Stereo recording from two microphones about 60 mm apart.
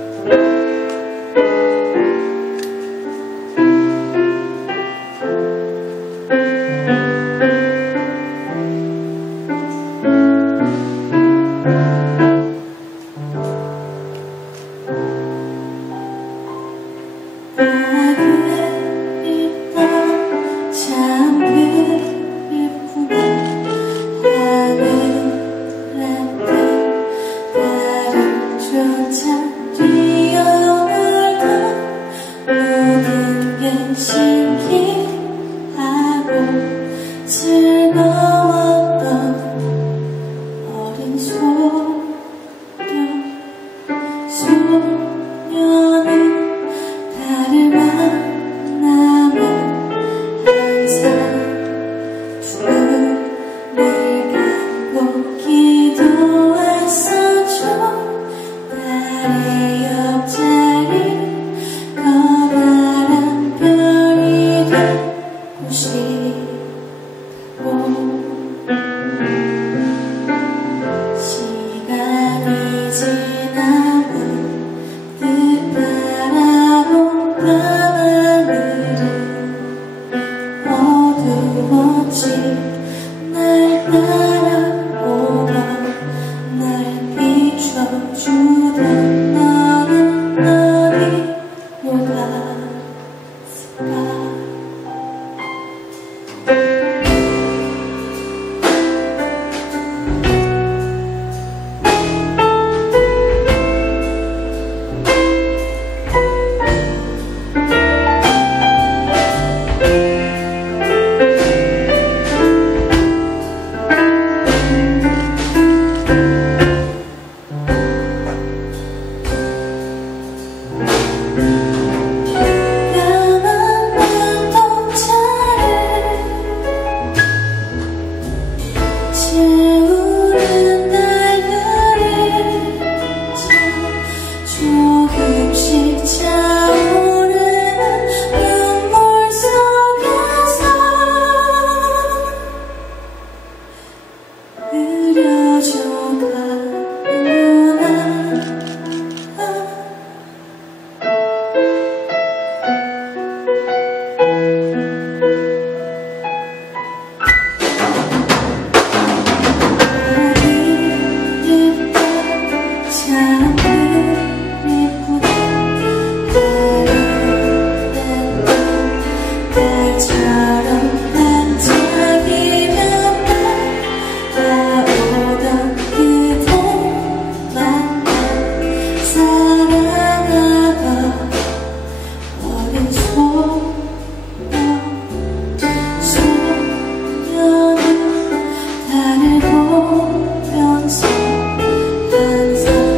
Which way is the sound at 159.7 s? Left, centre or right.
Centre.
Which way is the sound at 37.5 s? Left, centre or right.
Left.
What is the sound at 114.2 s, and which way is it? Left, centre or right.
Music, centre.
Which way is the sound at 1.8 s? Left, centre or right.
Centre.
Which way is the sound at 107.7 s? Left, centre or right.
Centre.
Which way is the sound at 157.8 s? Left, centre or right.
Centre.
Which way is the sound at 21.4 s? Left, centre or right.
Centre.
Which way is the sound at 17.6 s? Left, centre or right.
Left.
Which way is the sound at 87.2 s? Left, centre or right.
Left.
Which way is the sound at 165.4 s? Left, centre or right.
Centre.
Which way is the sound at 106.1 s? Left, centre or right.
Centre.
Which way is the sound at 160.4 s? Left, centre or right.
Left.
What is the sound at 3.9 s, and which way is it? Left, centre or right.
Music, centre.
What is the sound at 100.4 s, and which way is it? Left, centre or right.
Music, centre.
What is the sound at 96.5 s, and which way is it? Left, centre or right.
Music, centre.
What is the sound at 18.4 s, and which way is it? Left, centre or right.
Music, centre.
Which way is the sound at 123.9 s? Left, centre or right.
Centre.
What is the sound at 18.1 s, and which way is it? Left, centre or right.
Music, centre.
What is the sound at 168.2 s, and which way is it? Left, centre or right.
Music, centre.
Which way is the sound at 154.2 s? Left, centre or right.
Centre.